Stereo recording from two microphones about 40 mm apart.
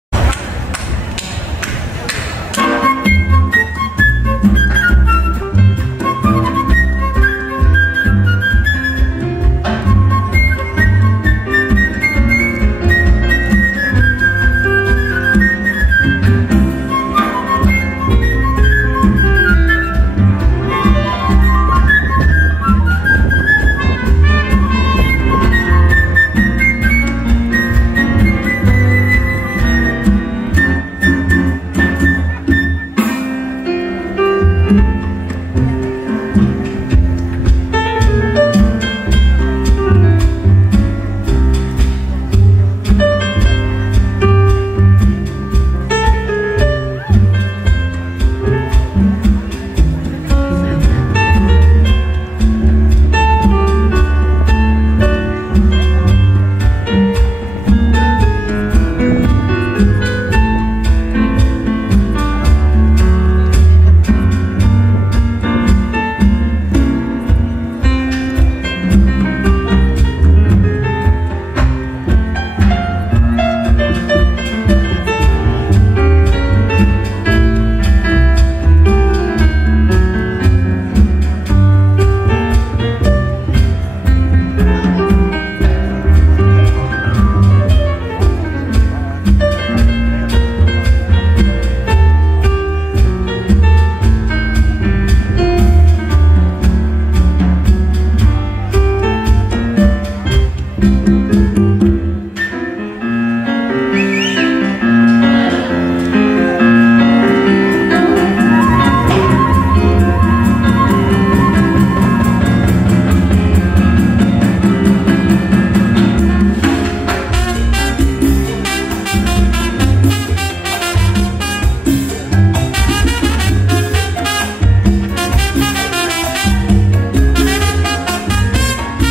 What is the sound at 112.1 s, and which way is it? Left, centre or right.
Music, centre.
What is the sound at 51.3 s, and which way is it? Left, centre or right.
Music, left.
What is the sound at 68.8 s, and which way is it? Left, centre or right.
Music, left.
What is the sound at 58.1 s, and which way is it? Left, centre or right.
Music, left.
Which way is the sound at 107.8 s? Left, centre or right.
Left.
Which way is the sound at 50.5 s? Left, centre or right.
Centre.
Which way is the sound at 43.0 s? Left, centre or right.
Left.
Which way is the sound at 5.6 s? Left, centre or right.
Left.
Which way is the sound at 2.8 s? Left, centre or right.
Left.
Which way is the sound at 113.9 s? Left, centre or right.
Left.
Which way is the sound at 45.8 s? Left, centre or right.
Left.